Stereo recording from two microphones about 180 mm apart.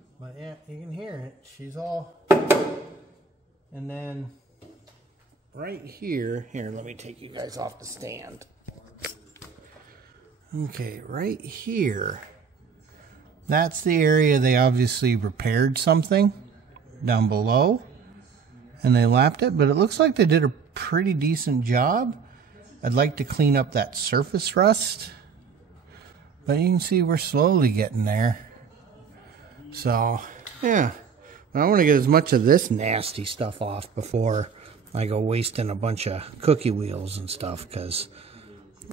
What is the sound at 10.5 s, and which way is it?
Speech, 55° right (ahead or behind).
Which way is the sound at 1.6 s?
20° right (ahead or behind).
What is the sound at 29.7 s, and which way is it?
Speech, 55° right (ahead or behind).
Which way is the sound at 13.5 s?
50° right (ahead or behind).